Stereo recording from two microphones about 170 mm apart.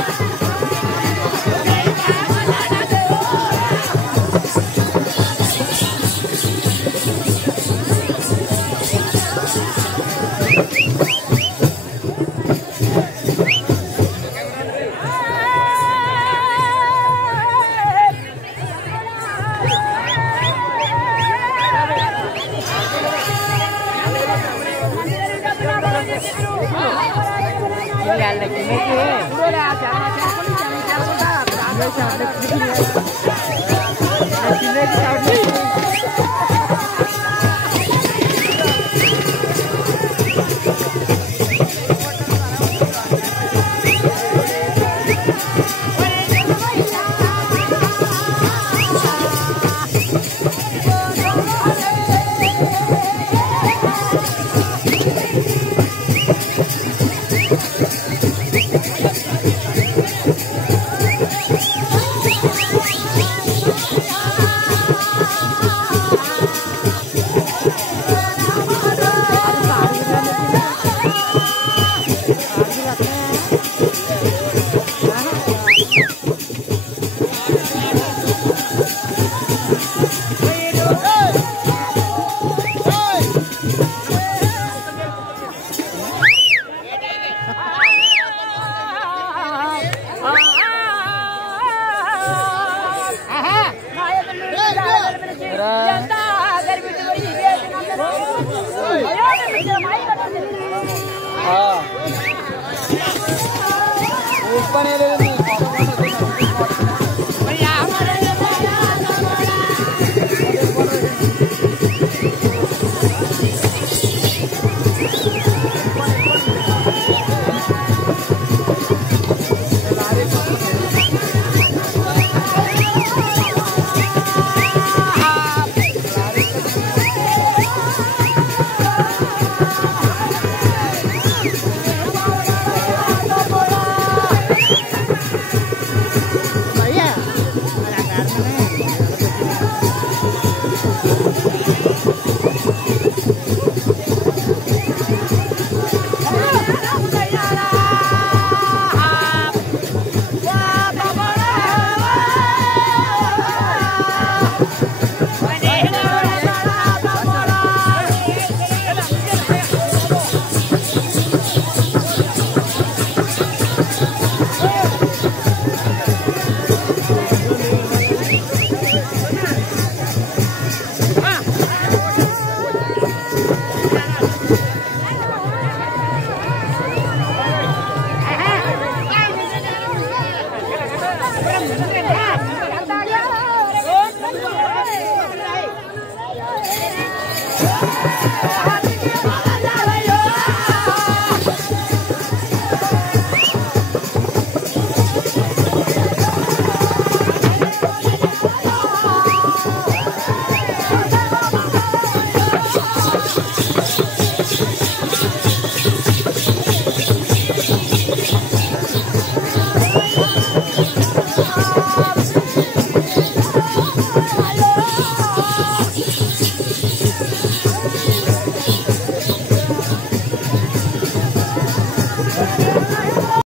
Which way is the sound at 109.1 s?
65° left (ahead or behind).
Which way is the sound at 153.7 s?
10° left (ahead or behind).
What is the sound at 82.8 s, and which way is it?
Music, 5° right (ahead or behind).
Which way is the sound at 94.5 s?
25° right (ahead or behind).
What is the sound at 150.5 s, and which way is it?
Music, 10° left (ahead or behind).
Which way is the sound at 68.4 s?
20° left (ahead or behind).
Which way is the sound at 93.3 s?
20° left (ahead or behind).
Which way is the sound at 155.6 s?
5° left (ahead or behind).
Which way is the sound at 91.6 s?
5° right (ahead or behind).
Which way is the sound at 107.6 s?
5° left (ahead or behind).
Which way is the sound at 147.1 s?
15° left (ahead or behind).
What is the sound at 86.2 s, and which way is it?
Music, 5° right (ahead or behind).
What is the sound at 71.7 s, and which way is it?
Music, 40° left (ahead or behind).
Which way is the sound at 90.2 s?
20° right (ahead or behind).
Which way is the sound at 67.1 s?
45° left (ahead or behind).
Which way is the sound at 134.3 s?
10° left (ahead or behind).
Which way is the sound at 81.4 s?
35° left (ahead or behind).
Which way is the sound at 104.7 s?
30° right (ahead or behind).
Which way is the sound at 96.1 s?
5° right (ahead or behind).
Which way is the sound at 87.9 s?
50° right (ahead or behind).